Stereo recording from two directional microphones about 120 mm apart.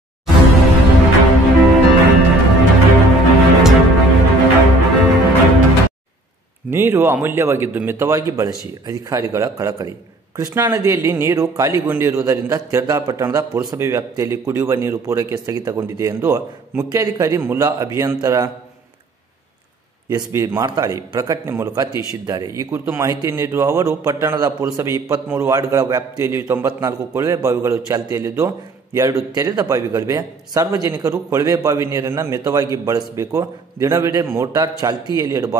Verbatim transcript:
ನೀರು ಅಮೂಲ್ಯವಾಗಿದ್ದು ಮಿತವಾಗಿ ಬಳಸಿ, ಅಧಿಕಾರಿಗಳ ಕಳಕಳಿ. ಕೃಷ್ಣಾ ನದಿಯಲ್ಲಿ ನೀರು ಖಾಲಿಗೊಂಡಿರುವುದರಿಂದ ತೆರ್ದಾ ಪಟ್ಟಣದ ಪುರಸಭೆ ವ್ಯಾಪ್ತಿಯಲ್ಲಿ ಕುಡಿಯುವ ನೀರು ಪೂರೈಕೆ ಸ್ಥಗಿತಗೊಂಡಿದೆ ಎಂದು ಮುಖ್ಯಾಧಿಕಾರಿ ಮುಲ್ಲಾ ಅಭಿಯಂತರ ಎಸ್ ಬಿ ಮಾರ್ತಾಳಿ ಪ್ರಕಟಣೆ ಮೂಲಕ ತಿಳಿಸಿದ್ದಾರೆ. ಈ ಕುರಿತು ಮಾಹಿತಿ ನೀಡಿರುವ ಅವರು, ಪಟ್ಟಣದ ಪುರಸಭೆ ಇಪ್ಪತ್ತ್ಮೂರು ವಾರ್ಡ್ಗಳ ವ್ಯಾಪ್ತಿಯಲ್ಲಿ ತೊಂಬತ್ನಾಲ್ಕು ಕೊಳವೆ ಬಾವಿಗಳು ಚಾಲ್ತಿಯಲ್ಲಿದ್ದು ಎರಡು ತೆರೆದ ಬಾವಿಗಳಿವೆ. ಸಾರ್ವಜನಿಕರು ಕೊಳವೆ ಬಾವಿ ನೀರನ್ನು ಮಿತವಾಗಿ ಬಳಸಬೇಕು. ದಿನವಿಡೀ ಮೋಟಾರ್ ಚಾಲ್ತಿಯಲ್ಲಿ ಇಡಬಾರದು.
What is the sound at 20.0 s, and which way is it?
A man's voice, 30° right (ahead or behind).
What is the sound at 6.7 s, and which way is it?
Speech, 20° right (ahead or behind).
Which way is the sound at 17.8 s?
25° right (ahead or behind).